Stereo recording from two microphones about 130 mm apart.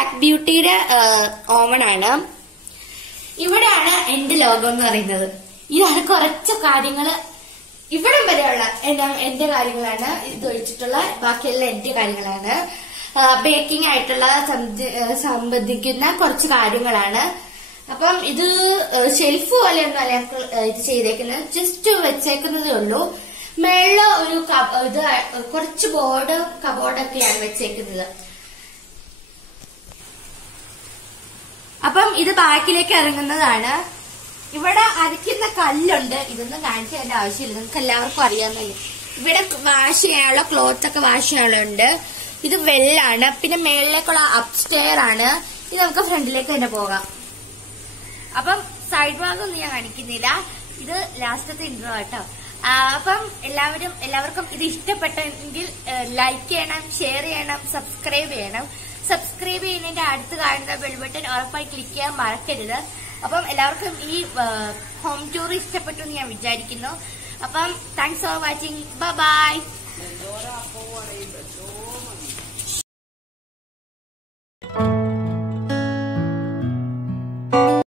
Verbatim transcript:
Black ബ്യൂട്ടിയുടെ ഓമൺ ആണ്. ഇവിടെയാണ് എന്റെ ലോകം എന്ന് പറയുന്നത്. ഇതാണ് കുറച്ച് കാര്യങ്ങള് ഇവിടം വരെയുള്ള എന്റെ കാര്യങ്ങളാണ്. ഇത് ഒഴിച്ചിട്ടുള്ള ബാക്കിയെല്ലാം എന്റെ കാര്യങ്ങളാണ്. ബേക്കിംഗ് ആയിട്ടുള്ള സംബന്ധിക്കുന്ന കുറച്ച് കാര്യങ്ങളാണ്. അപ്പം ഇത് ഷെൽഫ് പോലെയൊന്നും അല്ല ഇത് ചെയ്തേക്കുന്നത്, ജസ്റ്റ് വെച്ചേക്കുന്നതേ ഉള്ളൂ. മേളില് ഒരു ഇത് കുറച്ച് ബോർഡ് കബോർഡൊക്കെയാണ് വെച്ചേക്കുന്നത്. അപ്പം ഇത് ബാക്കിലേക്ക് ഇറങ്ങുന്നതാണ്. ഇവിടെ അരയ്ക്കുന്ന കല്ലുണ്ട്. ഇതൊന്നും കാണിച്ചു തരേണ്ട ആവശ്യമില്ല, നമുക്ക് എല്ലാവർക്കും അറിയാവുന്നല്ലേ. ഇവിടെ വാഷ് ചെയ്യാനുള്ള ക്ലോത്ത് ഒക്കെ വാഷ് ചെയ്യാനുണ്ട്. ഇത് വെള്ളാണ്. പിന്നെ മേളിലേക്കുള്ള അപ്സ്റ്റെയർ ആണ്. ഇത് നമുക്ക് ഫ്രണ്ടിലേക്ക് തന്നെ പോകാം. അപ്പം സൈഡ് ഭാഗം ഒന്നും ഞാൻ കാണിക്കുന്നില്ല, ഇത് ലാസ്റ്റത്തെ ഇൻട്രോ കേട്ടോ. അപ്പം എല്ലാവരും എല്ലാവർക്കും ഇത് ഇഷ്ടപ്പെട്ടെങ്കിൽ ലൈക്ക് ചെയ്യണം, ഷെയർ ചെയ്യണം, സബ്സ്ക്രൈബ് ചെയ്യണം. സബ്സ്ക്രൈബ് ചെയ്യുന്നതിന്റെ അടുത്ത് കാണുന്ന ബെൽ ബട്ടൺ ഉറപ്പായി ക്ലിക്ക് ചെയ്യാൻ മറക്കരുത്. അപ്പം എല്ലാവർക്കും ഈ ഹോം ടൂർ ഇഷ്ടപ്പെട്ടു എന്ന് ഞാൻ വിചാരിക്കുന്നു. അപ്പം താങ്ക്സ് ഫോർ വാച്ചിങ്. ബൈ.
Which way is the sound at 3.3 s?
50° right (ahead or behind).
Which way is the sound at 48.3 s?
15° right (ahead or behind).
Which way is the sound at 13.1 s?
65° right (ahead or behind).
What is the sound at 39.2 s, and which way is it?
A woman's voice, 70° right (ahead or behind).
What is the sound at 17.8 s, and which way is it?
A woman's voice, 80° right.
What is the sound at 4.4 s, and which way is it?
A woman's voice, 70° right (ahead or behind).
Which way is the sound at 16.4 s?
55° right (ahead or behind).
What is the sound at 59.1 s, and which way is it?
A woman's voice, 15° right (ahead or behind).